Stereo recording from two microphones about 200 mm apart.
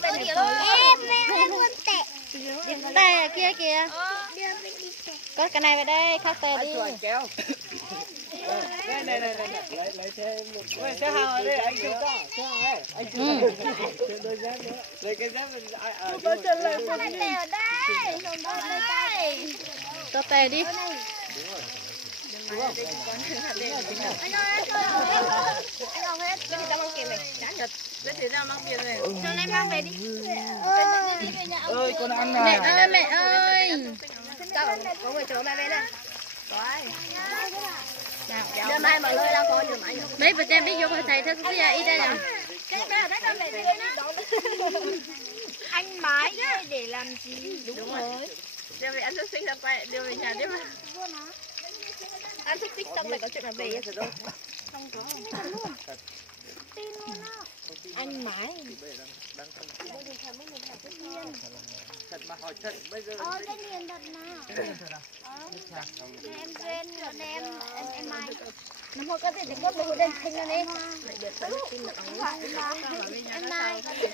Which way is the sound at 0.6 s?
30° left (ahead or behind).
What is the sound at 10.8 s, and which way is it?
Speech, 30° right (ahead or behind).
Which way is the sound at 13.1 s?
30° right (ahead or behind).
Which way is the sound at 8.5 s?
35° right (ahead or behind).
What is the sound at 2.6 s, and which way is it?
Speech, 40° right (ahead or behind).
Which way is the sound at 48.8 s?
65° left (ahead or behind).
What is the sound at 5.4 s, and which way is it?
Speech, 35° right (ahead or behind).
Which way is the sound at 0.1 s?
Centre (ahead or behind).